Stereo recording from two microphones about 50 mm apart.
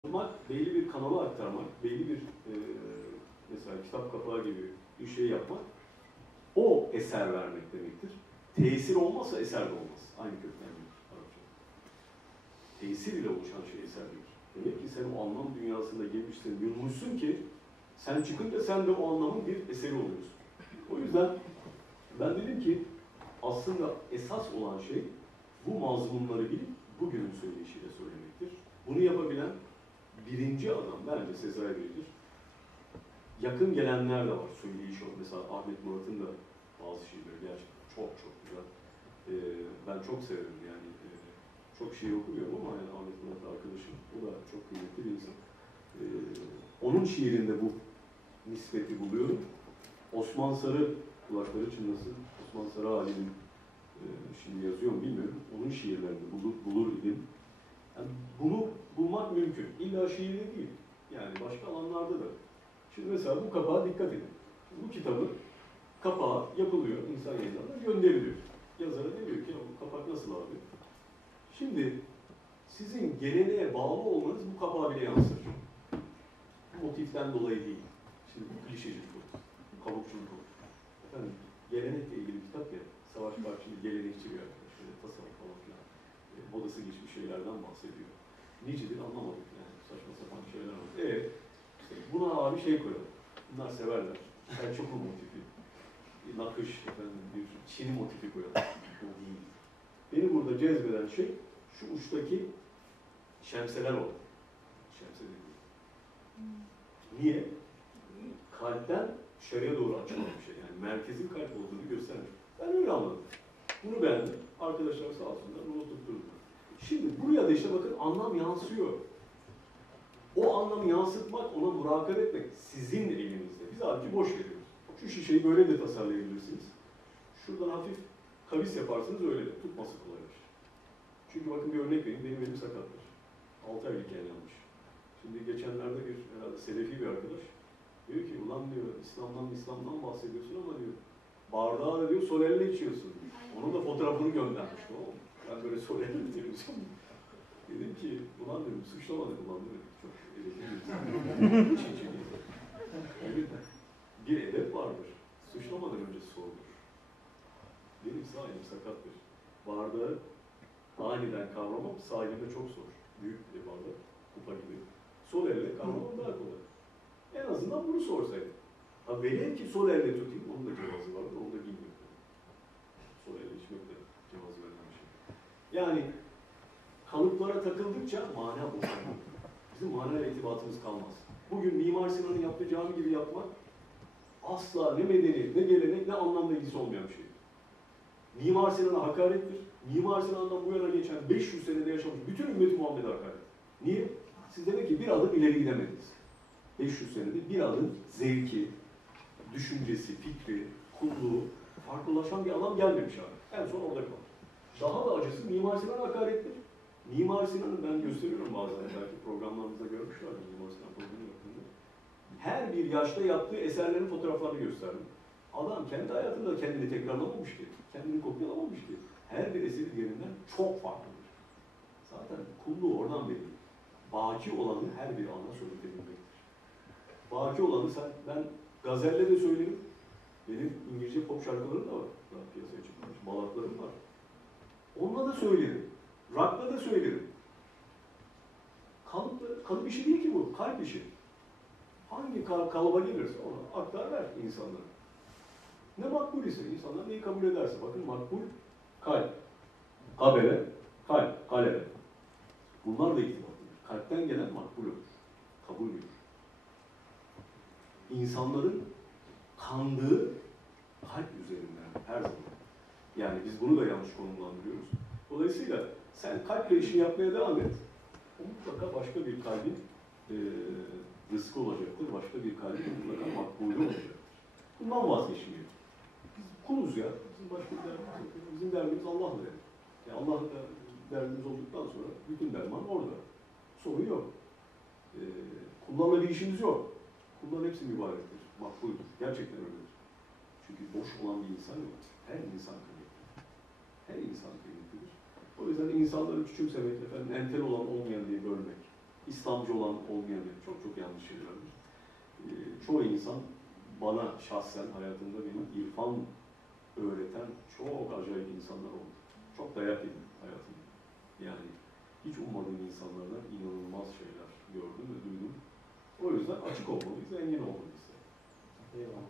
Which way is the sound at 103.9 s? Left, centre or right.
Centre.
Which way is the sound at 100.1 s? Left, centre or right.
Centre.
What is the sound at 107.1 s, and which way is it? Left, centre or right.
Speech, centre.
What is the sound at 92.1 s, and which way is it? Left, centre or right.
A man's voice, centre.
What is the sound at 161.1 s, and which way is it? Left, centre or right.
A man's voice, centre.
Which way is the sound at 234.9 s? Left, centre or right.
Left.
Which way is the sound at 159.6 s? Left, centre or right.
Centre.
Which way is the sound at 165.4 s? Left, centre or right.
Centre.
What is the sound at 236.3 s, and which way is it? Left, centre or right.
A man's voice, centre.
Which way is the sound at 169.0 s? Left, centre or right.
Centre.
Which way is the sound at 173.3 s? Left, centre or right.
Left.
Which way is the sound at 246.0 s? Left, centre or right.
Left.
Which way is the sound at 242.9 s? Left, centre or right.
Centre.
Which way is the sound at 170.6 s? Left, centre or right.
Centre.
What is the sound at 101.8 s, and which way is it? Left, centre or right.
Speech, left.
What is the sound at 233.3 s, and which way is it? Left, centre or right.
A man's voice, centre.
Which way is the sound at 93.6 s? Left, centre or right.
Left.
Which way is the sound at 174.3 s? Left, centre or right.
Right.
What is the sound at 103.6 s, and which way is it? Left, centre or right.
Speech, centre.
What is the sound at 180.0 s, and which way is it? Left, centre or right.
A man's voice, centre.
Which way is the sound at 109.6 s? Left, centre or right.
Centre.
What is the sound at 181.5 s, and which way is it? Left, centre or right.
A man's voice, centre.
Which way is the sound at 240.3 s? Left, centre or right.
Centre.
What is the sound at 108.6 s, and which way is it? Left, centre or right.
Speech, left.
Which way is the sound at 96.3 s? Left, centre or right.
Centre.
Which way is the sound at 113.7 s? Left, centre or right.
Left.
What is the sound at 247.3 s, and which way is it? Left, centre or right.
A man's voice, centre.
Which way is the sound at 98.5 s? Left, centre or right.
Right.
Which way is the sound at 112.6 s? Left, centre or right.
Centre.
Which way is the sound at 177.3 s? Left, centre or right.
Centre.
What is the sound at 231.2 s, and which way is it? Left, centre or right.
A man's voice, centre.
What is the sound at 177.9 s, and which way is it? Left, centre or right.
Speech, left.